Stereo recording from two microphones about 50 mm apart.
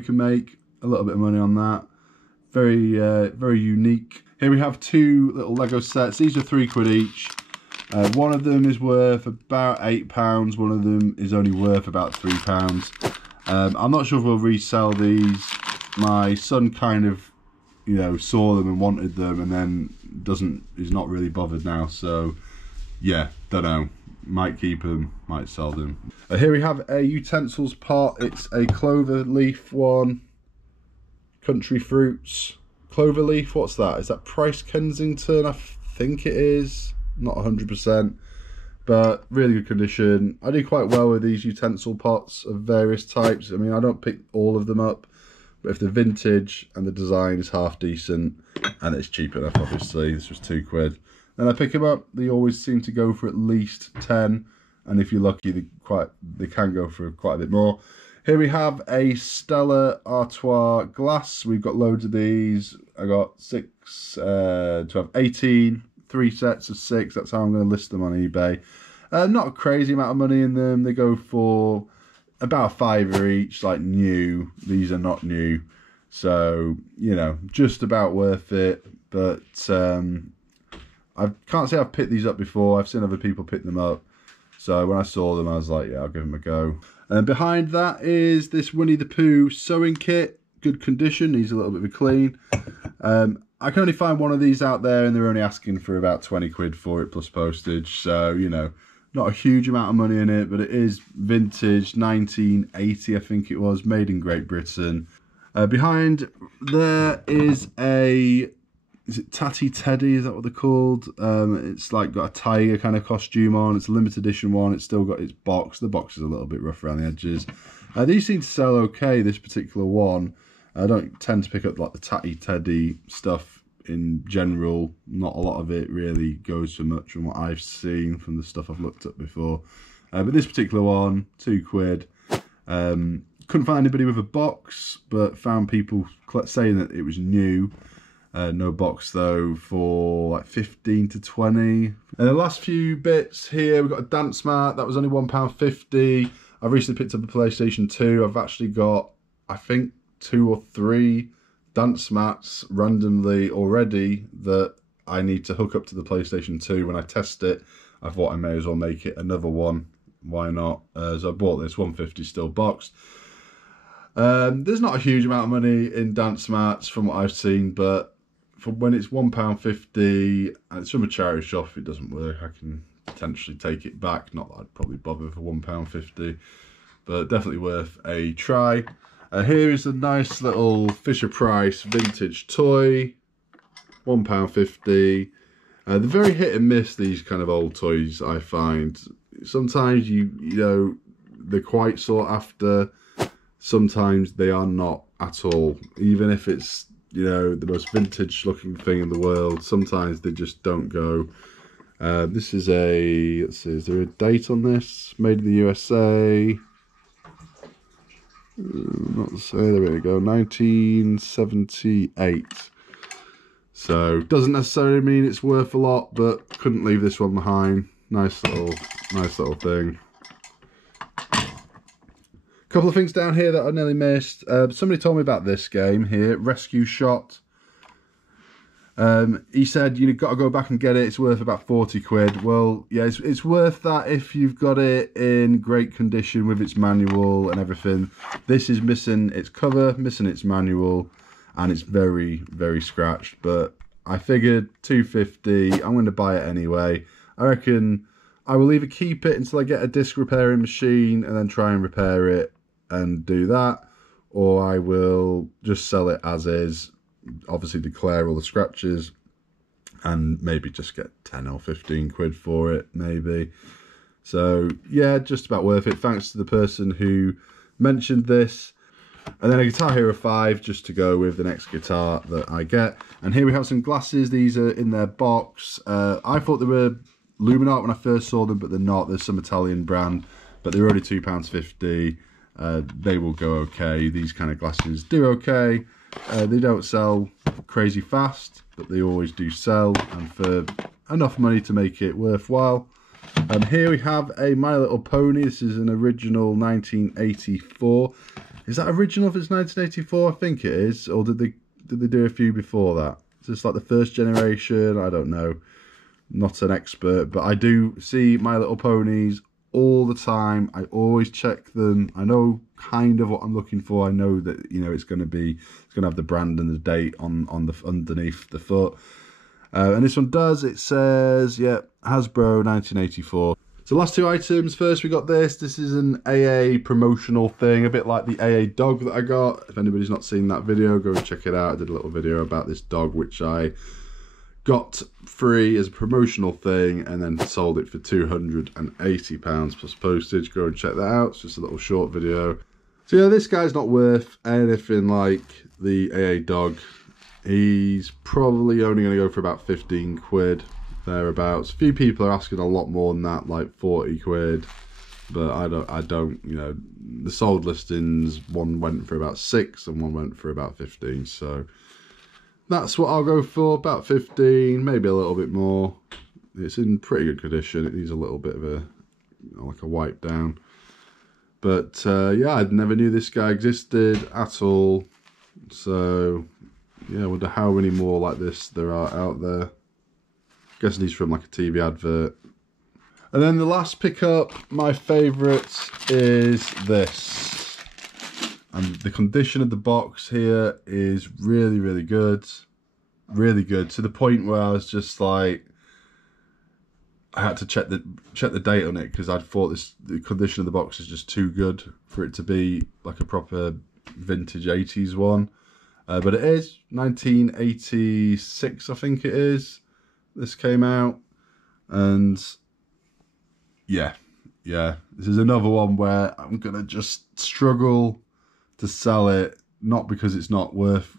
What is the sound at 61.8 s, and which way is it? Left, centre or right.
Speech, left.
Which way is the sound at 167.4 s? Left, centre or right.
Left.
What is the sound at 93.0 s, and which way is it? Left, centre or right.
Speech, left.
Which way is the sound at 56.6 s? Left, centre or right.
Left.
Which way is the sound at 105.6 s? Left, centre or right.
Left.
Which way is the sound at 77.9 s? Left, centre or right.
Left.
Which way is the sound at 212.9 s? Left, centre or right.
Left.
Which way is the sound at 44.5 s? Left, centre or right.
Left.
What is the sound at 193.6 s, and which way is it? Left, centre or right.
Speech, left.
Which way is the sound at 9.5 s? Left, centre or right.
Left.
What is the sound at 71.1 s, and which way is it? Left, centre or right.
Speech, left.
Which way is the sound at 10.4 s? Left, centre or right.
Left.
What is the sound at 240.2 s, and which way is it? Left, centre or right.
Speech, left.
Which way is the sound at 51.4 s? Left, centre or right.
Left.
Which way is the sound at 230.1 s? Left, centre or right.
Left.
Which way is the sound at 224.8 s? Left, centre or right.
Left.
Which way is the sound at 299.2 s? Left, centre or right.
Left.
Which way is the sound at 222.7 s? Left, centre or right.
Left.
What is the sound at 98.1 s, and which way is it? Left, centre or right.
Speech, left.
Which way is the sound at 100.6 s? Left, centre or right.
Left.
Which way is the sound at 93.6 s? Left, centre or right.
Left.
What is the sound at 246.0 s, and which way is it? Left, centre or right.
Speech, left.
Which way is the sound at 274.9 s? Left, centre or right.
Left.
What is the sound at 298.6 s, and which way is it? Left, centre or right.
Speech, left.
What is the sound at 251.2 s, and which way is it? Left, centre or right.
Speech, left.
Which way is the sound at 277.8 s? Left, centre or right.
Left.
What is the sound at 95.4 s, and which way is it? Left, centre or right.
Speech, left.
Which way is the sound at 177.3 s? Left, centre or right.
Left.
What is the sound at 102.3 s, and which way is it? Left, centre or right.
Speech, left.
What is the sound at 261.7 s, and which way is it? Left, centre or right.
Speech, left.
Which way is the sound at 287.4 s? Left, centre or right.
Centre.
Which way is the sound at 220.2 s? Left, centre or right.
Left.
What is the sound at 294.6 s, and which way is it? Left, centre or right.
Speech, left.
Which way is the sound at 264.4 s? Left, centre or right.
Left.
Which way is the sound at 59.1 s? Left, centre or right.
Left.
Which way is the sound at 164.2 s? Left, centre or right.
Left.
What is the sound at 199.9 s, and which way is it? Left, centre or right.
Speech, left.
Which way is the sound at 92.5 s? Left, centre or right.
Left.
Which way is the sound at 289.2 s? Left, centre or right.
Left.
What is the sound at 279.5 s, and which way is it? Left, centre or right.
Speech, left.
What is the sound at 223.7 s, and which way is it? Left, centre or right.
Speech, left.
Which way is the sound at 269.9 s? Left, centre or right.
Left.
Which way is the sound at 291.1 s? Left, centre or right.
Left.